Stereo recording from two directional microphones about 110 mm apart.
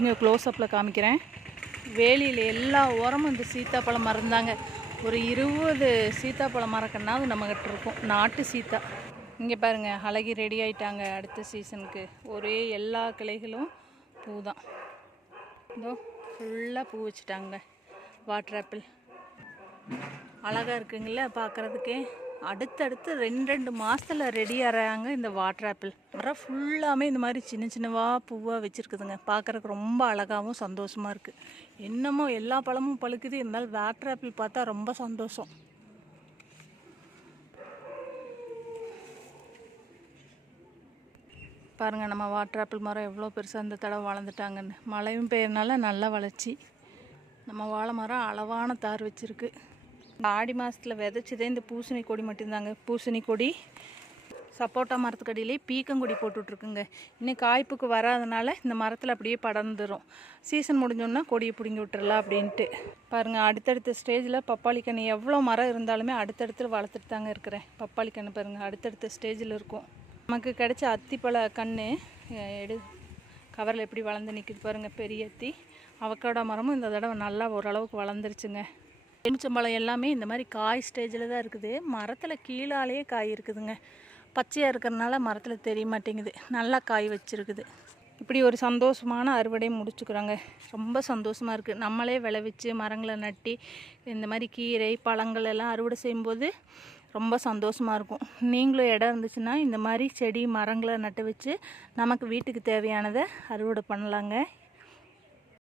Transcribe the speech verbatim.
இங்கே க்ளோஸ்அப்பில் காமிக்கிறேன். வேலியில் எல்லா உரமும் இந்த சீத்தாப்பழம் மரம் தாங்க. ஒரு இருபது சீத்தாப்பழம் மரக்கன்னாவது நம்மகிட்ட இருக்கும், நாட்டு சீத்தா. இங்கே பாருங்கள், அழகி ரெடி ஆகிட்டாங்க அடுத்த சீசனுக்கு. ஒரே எல்லா கிளைகளும் பூ தான். இதோ ஃபுல்லாக பூ வச்சுட்டாங்க. வாட்டர் ஆப்பிள் அழகாக இருக்குங்கள பார்க்குறதுக்கே. அடுத்தடுத்து ரெண்டு ரெண்டு மாதத்தில் ரெடி ஆகிறாங்க இந்த வாட்டர் ஆப்பிள். மரம் ஃபுல்லாமே இந்த மாதிரி சின்ன சின்னவாக பூவாக வச்சுருக்குதுங்க. பார்க்குறதுக்கு ரொம்ப அழகாகவும் சந்தோஷமாக இருக்குது. என்னமோ எல்லா பழமும் பழுக்குது, இருந்தாலும் வாட்டர் ஆப்பிள் பார்த்தா ரொம்ப சந்தோஷம். பாருங்கள், நம்ம வாட்டர் ஆப்பிள் மரம் எவ்வளோ பெருசாக இந்த தடவை வளர்ந்துட்டாங்கன்னு. மழையும் பெய்யறதுனால நல்ல வளர்ச்சி. நம்ம வாழை மரம் அளவான தார் வச்சுருக்கு. ஆடி மாதத்தில் விதைச்சதே இந்த பூசணி கொடி மட்டும்தாங்க. பூசணி கொடி, சப்போட்டா மரத்துக்கடியிலே பீக்கங்கொடி போட்டுட்ருக்குங்க. இன்னும் காய்ப்புக்கு வராதனால இந்த மரத்தில் அப்படியே படர்ந்துடும். சீசன் முடிஞ்சோன்னா கொடியை பிடுங்கி விட்டுறலாம் அப்படின்ட்டு. பாருங்கள், அடுத்தடுத்த ஸ்டேஜில் பப்பாளி கன்று எவ்வளோ மரம் இருந்தாலுமே அடுத்தடுத்து வளர்த்துட்டு தாங்க இருக்கிறேன். பப்பாளி கன்று பாருங்கள் அடுத்தடுத்த ஸ்டேஜில் இருக்கும். நமக்கு கிடைச்ச அத்திப்பழ கன்று எடு கவரில் எப்படி வளர்ந்து நிற்கிது பாருங்கள், பெரிய அத்தி. அவக்காடோ மரமும் இந்த தடவை நல்லா ஓரளவுக்கு வளர்ந்துருச்சுங்க. எலுமிச்சம்பழம் எல்லாமே இந்த மாதிரி காய் ஸ்டேஜில் தான் இருக்குது. மரத்தில் கீழாலேயே காய் இருக்குதுங்க. பச்சையாக இருக்கிறதுனால மரத்தில் தெரிய மாட்டேங்குது, நல்லா காய் வச்சுருக்குது. இப்படி ஒரு சந்தோஷமான அறுவடை முடிச்சுக்கிறாங்க. ரொம்ப சந்தோஷமாக இருக்குது. நம்மளே விளைவிச்சு மரங்களை நட்டி இந்த மாதிரி கீரை பழங்கள் எல்லாம் அறுவடை செய்யும்போது ரொம்ப சந்தோஷமாக இருக்கும். நீங்களும் இடம் இருந்துச்சுன்னா இந்த மாதிரி செடி மரங்களை நட்டு வச்சு நமக்கு வீட்டுக்கு தேவையானதை அறுவடை பண்ணலாங்க.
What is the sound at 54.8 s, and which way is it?
Speech, centre (ahead or behind).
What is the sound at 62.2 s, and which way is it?
Speech, 25° right (ahead or behind).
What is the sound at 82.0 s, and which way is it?
Speech, 10° left (ahead or behind).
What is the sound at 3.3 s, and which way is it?
Speech, 25° right (ahead or behind).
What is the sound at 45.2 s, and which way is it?
Speech, 35° right (ahead or behind).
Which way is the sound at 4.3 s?
10° right (ahead or behind).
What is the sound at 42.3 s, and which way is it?
A woman's voice, 10° right (ahead or behind).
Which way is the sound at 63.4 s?
25° right (ahead or behind).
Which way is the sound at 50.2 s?
5° left (ahead or behind).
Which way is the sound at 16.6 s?
5° left (ahead or behind).